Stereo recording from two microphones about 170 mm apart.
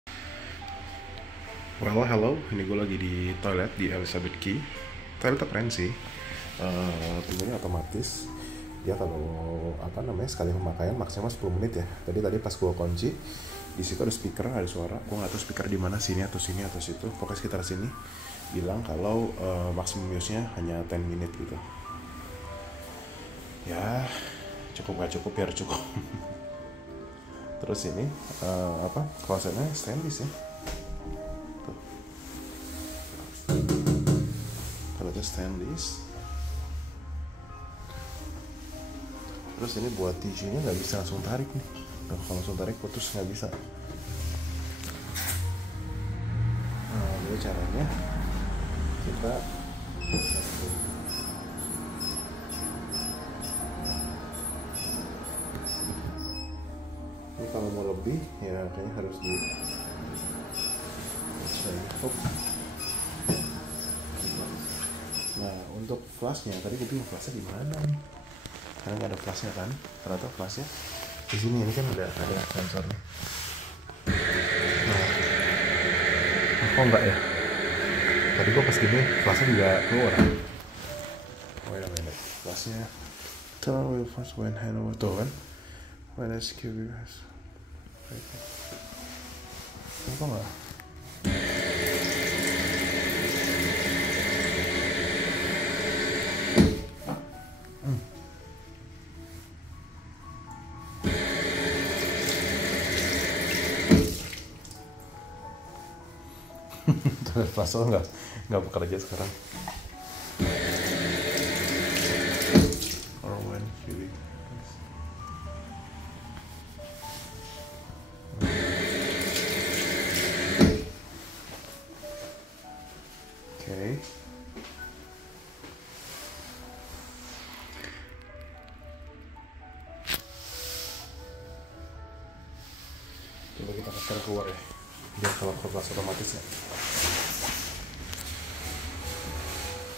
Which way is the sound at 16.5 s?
Centre (ahead or behind).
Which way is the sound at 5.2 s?
20° left (ahead or behind).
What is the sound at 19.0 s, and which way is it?
Speech, 5° right (ahead or behind).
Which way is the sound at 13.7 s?
10° right (ahead or behind).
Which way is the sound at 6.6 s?
5° left (ahead or behind).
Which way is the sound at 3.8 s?
30° left (ahead or behind).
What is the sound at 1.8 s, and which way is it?
Speech, 15° left (ahead or behind).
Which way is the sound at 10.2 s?
20° right (ahead or behind).